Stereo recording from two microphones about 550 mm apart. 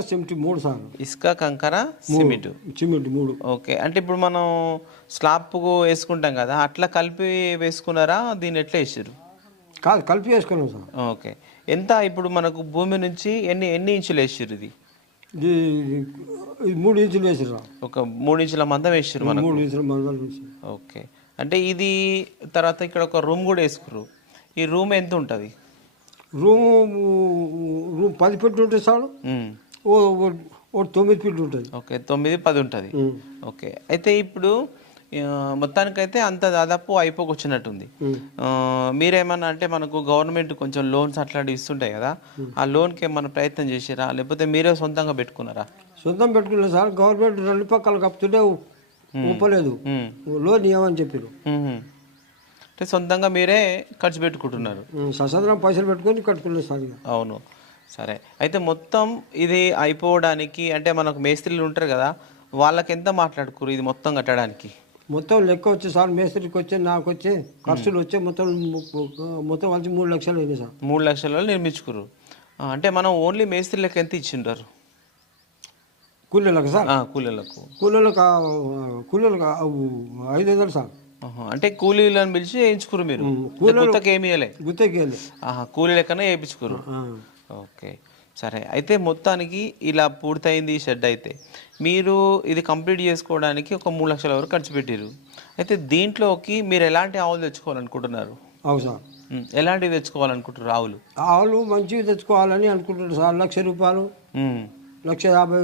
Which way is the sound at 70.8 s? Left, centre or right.
Left.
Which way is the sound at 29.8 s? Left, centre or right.
Right.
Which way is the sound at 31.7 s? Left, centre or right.
Left.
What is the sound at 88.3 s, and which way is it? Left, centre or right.
Speech, left.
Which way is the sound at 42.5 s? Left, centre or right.
Left.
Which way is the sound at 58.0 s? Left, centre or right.
Left.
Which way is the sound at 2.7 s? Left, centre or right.
Right.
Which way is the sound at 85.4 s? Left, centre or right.
Left.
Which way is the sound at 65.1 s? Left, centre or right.
Right.